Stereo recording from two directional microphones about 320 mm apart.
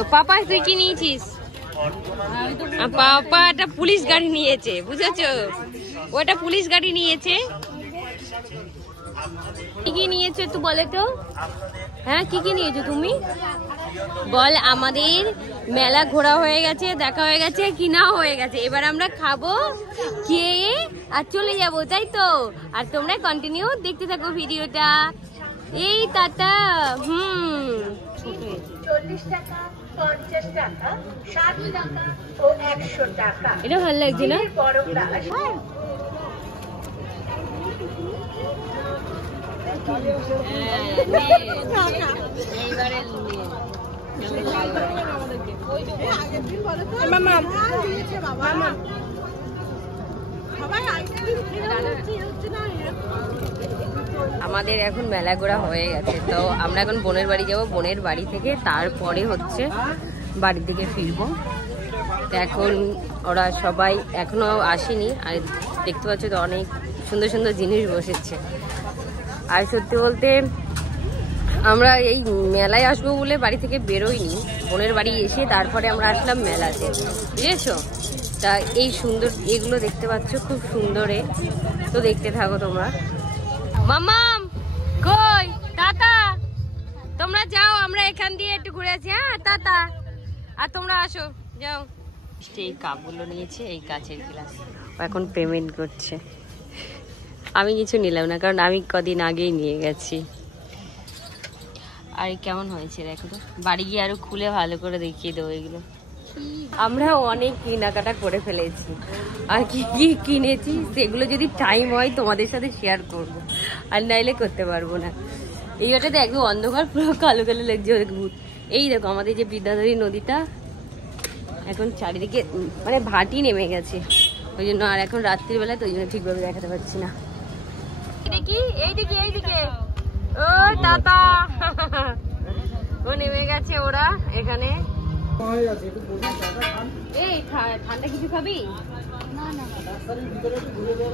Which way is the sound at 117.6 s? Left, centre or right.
Centre.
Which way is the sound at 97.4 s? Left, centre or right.
Centre.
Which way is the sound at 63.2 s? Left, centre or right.
Centre.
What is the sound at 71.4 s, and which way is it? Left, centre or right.
Speech, centre.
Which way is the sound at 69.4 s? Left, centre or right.
Centre.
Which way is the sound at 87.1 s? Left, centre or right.
Centre.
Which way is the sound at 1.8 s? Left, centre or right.
Right.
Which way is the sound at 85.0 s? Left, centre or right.
Centre.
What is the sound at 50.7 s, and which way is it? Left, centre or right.
Speech, centre.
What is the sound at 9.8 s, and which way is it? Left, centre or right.
A woman's voice, centre.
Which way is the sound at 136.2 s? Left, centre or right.
Centre.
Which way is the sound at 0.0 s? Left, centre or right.
Centre.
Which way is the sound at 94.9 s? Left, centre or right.
Centre.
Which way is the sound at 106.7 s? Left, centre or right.
Centre.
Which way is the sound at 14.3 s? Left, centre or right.
Centre.